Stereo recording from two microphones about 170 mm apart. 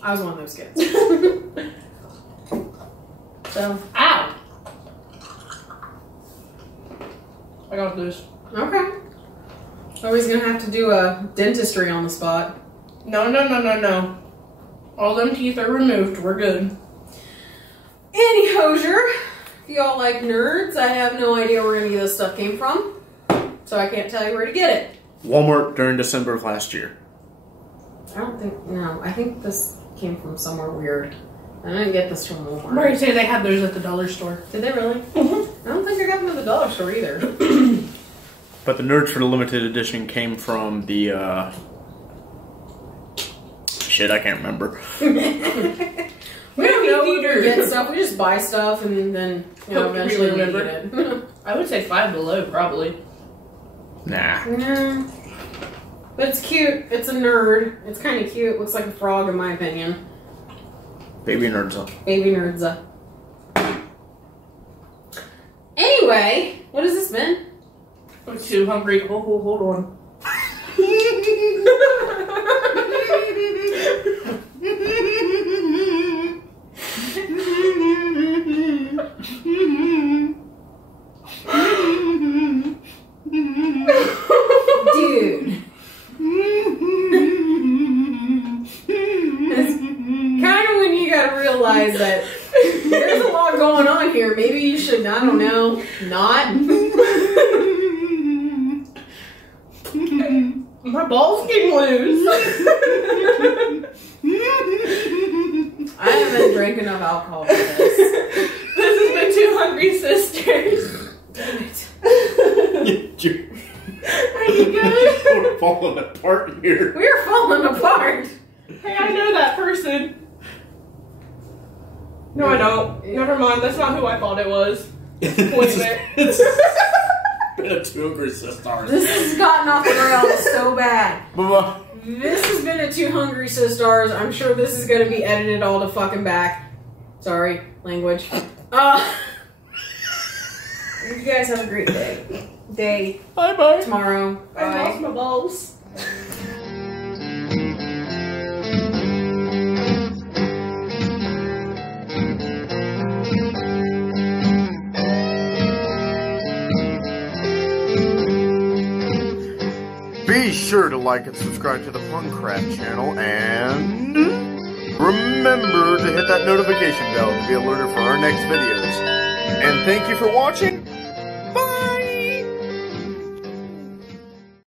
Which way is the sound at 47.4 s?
15° left (ahead or behind).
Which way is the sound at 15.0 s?
Centre (ahead or behind).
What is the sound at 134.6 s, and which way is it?
Speech, 10° left (ahead or behind).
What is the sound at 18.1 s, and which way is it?
Speech, 10° left (ahead or behind).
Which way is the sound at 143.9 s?
10° left (ahead or behind).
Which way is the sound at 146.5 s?
Centre (ahead or behind).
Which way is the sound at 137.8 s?
10° left (ahead or behind).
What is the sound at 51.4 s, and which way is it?
Speech, centre (ahead or behind).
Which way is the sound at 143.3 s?
25° left (ahead or behind).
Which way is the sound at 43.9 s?
10° left (ahead or behind).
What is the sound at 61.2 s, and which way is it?
Speech, 15° left (ahead or behind).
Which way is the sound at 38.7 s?
10° left (ahead or behind).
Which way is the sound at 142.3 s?
10° left (ahead or behind).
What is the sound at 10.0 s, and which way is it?
Speech, 15° left (ahead or behind).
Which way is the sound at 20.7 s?
10° left (ahead or behind).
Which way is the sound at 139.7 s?
25° left (ahead or behind).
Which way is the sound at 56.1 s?
10° left (ahead or behind).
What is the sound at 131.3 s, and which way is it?
Speech, 20° left (ahead or behind).